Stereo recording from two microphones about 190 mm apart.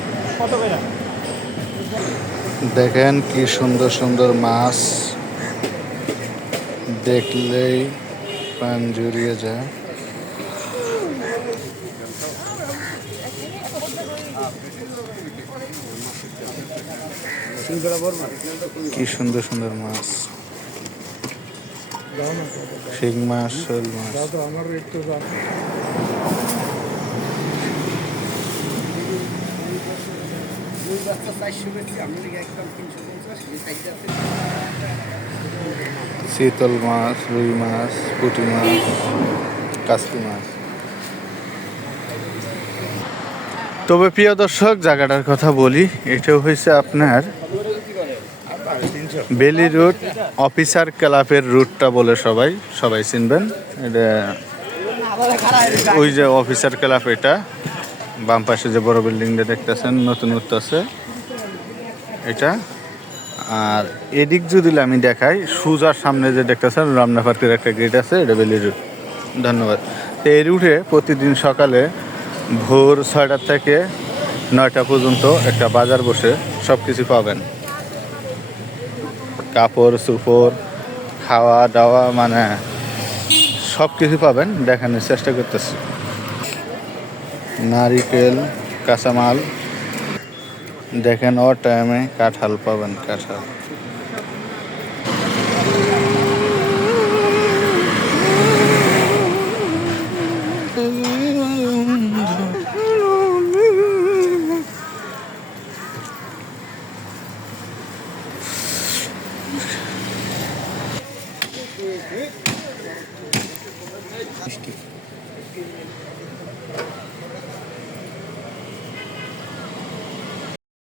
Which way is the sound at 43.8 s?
5° left (ahead or behind).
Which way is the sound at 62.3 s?
Centre (ahead or behind).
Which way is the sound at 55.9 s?
Centre (ahead or behind).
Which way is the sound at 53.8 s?
15° right (ahead or behind).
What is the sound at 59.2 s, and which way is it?
Speech, 10° right (ahead or behind).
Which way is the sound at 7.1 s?
Centre (ahead or behind).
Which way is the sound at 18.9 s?
5° left (ahead or behind).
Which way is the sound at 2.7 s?
Centre (ahead or behind).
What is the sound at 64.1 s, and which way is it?
Speech, 15° right (ahead or behind).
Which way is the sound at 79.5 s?
Centre (ahead or behind).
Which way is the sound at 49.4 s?
10° right (ahead or behind).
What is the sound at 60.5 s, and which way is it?
Speech, 25° right (ahead or behind).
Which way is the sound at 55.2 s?
45° right (ahead or behind).